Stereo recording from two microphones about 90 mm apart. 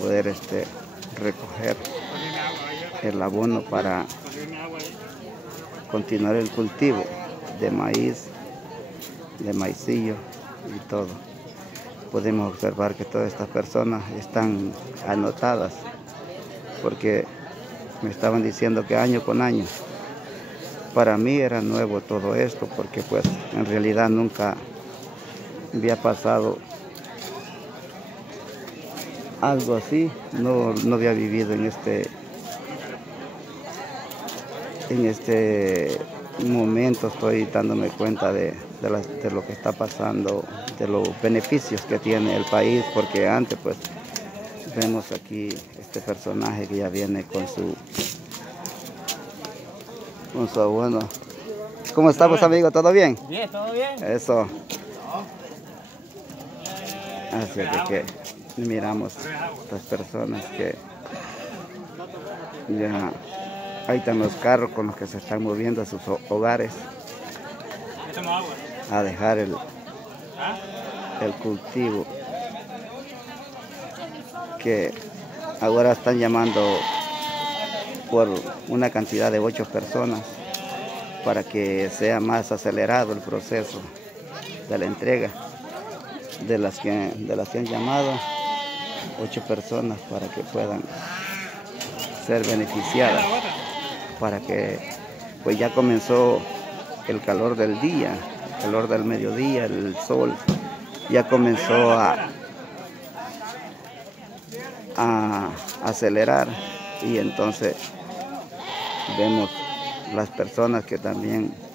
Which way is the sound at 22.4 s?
5° right (ahead or behind).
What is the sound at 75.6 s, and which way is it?
Sheep, 5° left (ahead or behind).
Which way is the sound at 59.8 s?
20° left (ahead or behind).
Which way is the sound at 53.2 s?
20° left (ahead or behind).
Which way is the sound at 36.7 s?
5° right (ahead or behind).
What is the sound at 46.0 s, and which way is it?
Speech, 5° left (ahead or behind).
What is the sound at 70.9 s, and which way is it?
Speech, centre (ahead or behind).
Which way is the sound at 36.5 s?
15° left (ahead or behind).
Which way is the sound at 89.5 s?
Centre (ahead or behind).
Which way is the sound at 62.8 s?
10° left (ahead or behind).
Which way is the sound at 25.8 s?
10° right (ahead or behind).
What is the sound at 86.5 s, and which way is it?
Speech, 5° right (ahead or behind).